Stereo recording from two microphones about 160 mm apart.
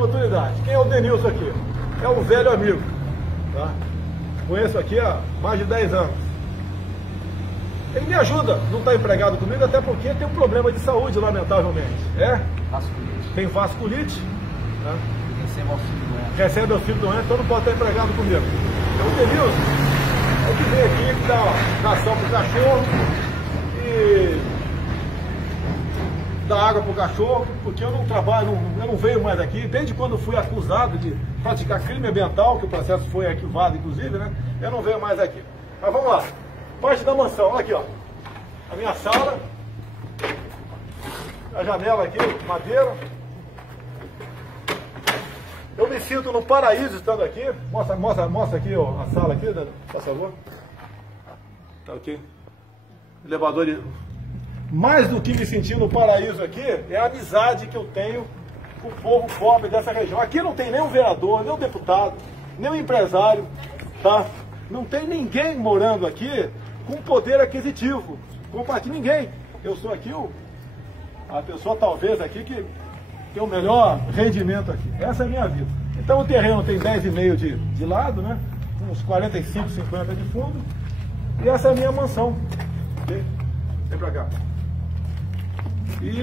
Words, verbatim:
Oportunidade. Quem é o Denilson aqui? É um velho amigo, tá? Conheço aqui há mais de dez anos. Ele me ajuda, não está empregado comigo, até porque tem um problema de saúde, lamentavelmente. É? Vasculite. Tem vasculite. Tá? Recebe auxílio doente. Recebe auxílio doente, então não pode estar empregado comigo. Então o Denilson é que vem aqui, que dá ração para o cachorro e dá água para o cachorro, porque eu não trabalho, não, eu não venho mais aqui, desde quando fui acusado de praticar crime ambiental, que o processo foi arquivado, inclusive, né? Eu não venho mais aqui. Mas vamos lá. Parte da mansão, olha aqui, ó. A minha sala. A janela aqui, madeira. Eu me sinto no paraíso estando aqui. Mostra, mostra, mostra aqui, ó, a sala aqui, por favor. Tá aqui. Elevador. De... Mais do que me sentir no paraíso aqui, é a amizade que eu tenho com o povo pobre dessa região. Aqui não tem nem um vereador, nem um deputado, nem um empresário, tá? Não tem ninguém morando aqui com poder aquisitivo. Compartilha ninguém. Eu sou aqui o, a pessoa talvez aqui que tem o melhor rendimento aqui. Essa é a minha vida. Então o terreno tem dez vírgula cinco de, de lado, né? Uns quarenta e cinco, cinquenta de fundo. E essa é a minha mansão. Okay? Vem pra cá. E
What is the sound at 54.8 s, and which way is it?
Speech, 65° right (ahead or behind).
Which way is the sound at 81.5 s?
15° left (ahead or behind).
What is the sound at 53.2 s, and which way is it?
A man's voice, centre (ahead or behind).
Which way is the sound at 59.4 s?
15° left (ahead or behind).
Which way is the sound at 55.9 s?
30° right (ahead or behind).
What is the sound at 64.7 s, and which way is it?
A man's voice, 10° left (ahead or behind).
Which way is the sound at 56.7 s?
5° right (ahead or behind).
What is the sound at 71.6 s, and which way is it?
A man's voice, 5° left (ahead or behind).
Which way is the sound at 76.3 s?
10° left (ahead or behind).